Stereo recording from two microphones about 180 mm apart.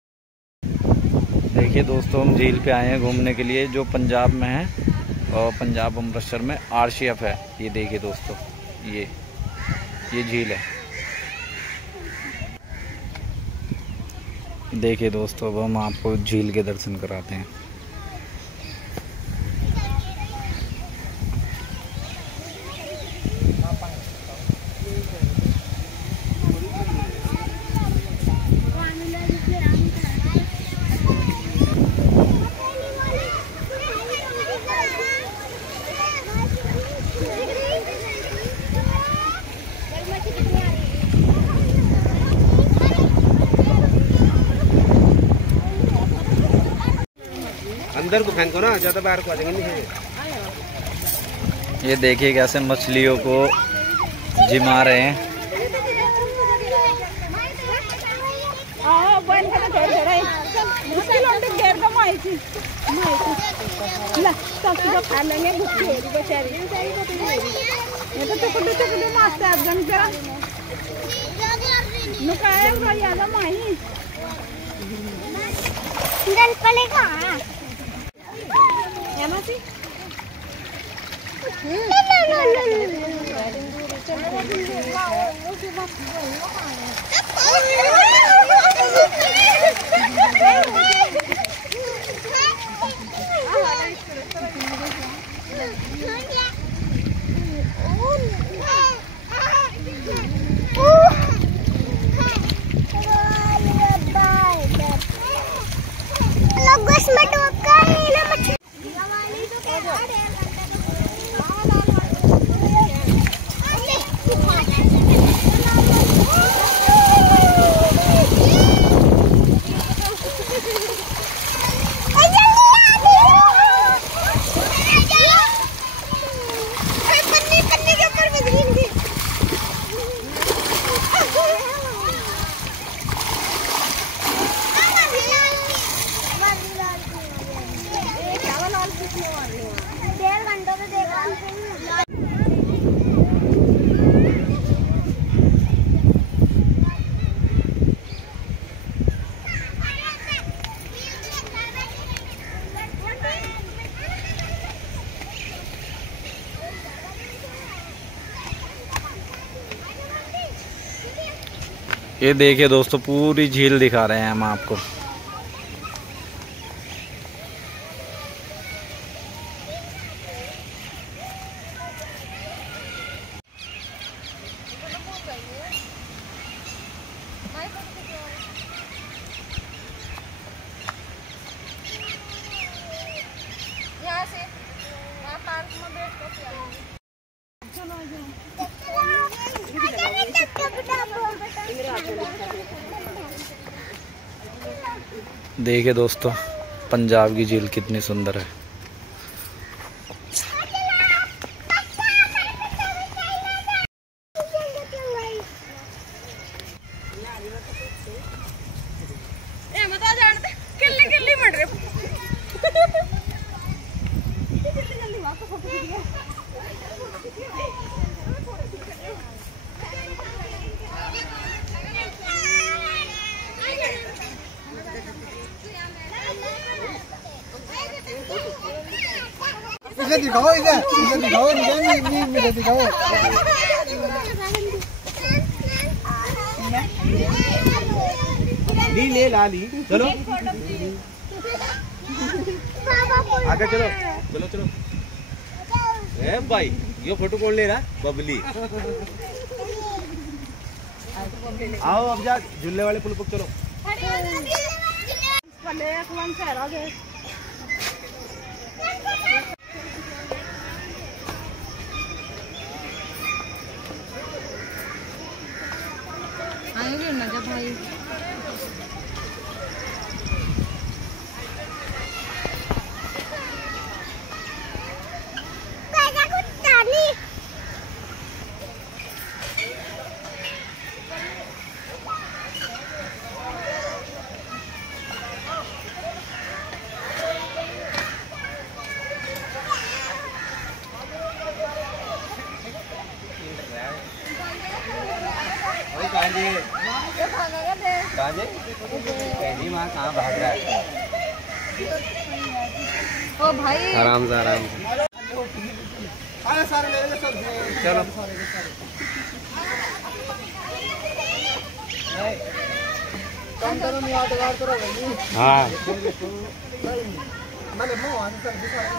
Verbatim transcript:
देखिए दोस्तों, हम झील पे आए हैं घूमने के लिए, जो पंजाब में है और पंजाब अमृतसर में आर सी एफ है। ये देखिए दोस्तों, ये ये झील है। देखिए दोस्तों, अब हम आपको झील के दर्शन कराते हैं। अंदर को फेंको ना, ज्यादा बाहर को आ जाएंगे नहीं। ये देखिए कैसे मछलियों को जिमा रहे हैं। ये देखिए दोस्तों, पूरी झील दिखा रहे हैं हम आपको। यहाँ से वहाँ पार्क में बैठ कर चलो देखिए दोस्तों, पंजाब की झील कितनी सुंदर है। इधर दिखाओ, इधर इधर दिखाओ, इधर इधर दिखाओ। ली ले ला ली, चलो आगे चलो चलो चलो। ए भाई ये फोटो कौन ले रहा? बबली। आओ अब जा झूले वाले पुल पर चलो। आएंगे ना जब भाई कहाँ भाग रहा है? ओ भाई आराम से आराम से चलो। हाँ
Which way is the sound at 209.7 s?
50° left (ahead or behind).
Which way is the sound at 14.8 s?
5° left (ahead or behind).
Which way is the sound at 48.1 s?
75° left (ahead or behind).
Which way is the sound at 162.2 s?
5° left (ahead or behind).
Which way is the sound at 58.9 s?
35° right (ahead or behind).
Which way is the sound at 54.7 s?
Centre (ahead or behind).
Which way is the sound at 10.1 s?
Centre (ahead or behind).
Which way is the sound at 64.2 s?
40° right (ahead or behind).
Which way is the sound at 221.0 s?
25° left (ahead or behind).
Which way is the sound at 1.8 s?
5° left (ahead or behind).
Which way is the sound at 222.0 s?
35° left (ahead or behind).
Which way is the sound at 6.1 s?
Centre (ahead or behind).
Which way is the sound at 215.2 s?
35° right (ahead or behind).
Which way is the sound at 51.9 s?
Centre (ahead or behind).